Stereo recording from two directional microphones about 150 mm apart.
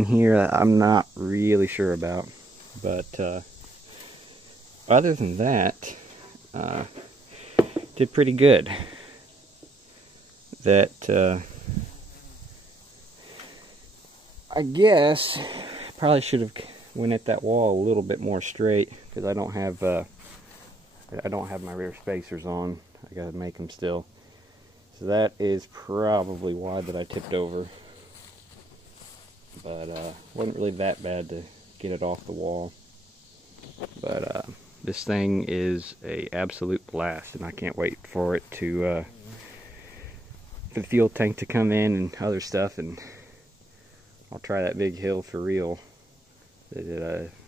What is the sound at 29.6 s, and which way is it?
Speech, 40° right (ahead or behind).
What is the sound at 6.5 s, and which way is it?
Speech, 50° right (ahead or behind).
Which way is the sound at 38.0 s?
Centre (ahead or behind).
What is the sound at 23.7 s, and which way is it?
Speech, 30° right (ahead or behind).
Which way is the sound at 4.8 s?
50° right (ahead or behind).